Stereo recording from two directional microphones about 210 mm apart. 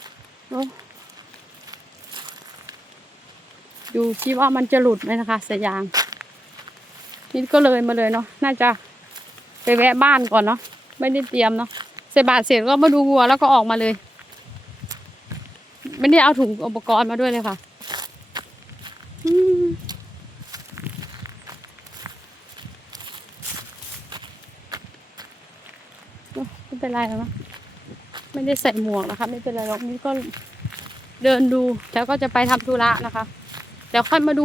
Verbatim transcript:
ดูคิดว่ามันจะหลุดไหมนะคะสายยางนี่ก็เลยมาเลยเนาะน่าจะไปแวะบ้านก่อนเนาะไม่ได้เตรียมเนาะใส่บาตรเสร็จก็มาดูวัวแล้วก็ออกมาเลยไม่ได้เอาถุงอุปกรณ์มาด้วยเลยค่ะไม่เป็นไรแล้วนะไม่ได้ใส่หมวกนะคะไม่เป็นไรหรอกนี่ก็เดินดูแล้วก็จะไปทำธุระนะคะเดี๋ยวค่อยมาดู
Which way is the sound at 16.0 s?
5° left (ahead or behind).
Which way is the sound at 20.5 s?
15° right (ahead or behind).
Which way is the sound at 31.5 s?
Centre (ahead or behind).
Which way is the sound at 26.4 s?
5° right (ahead or behind).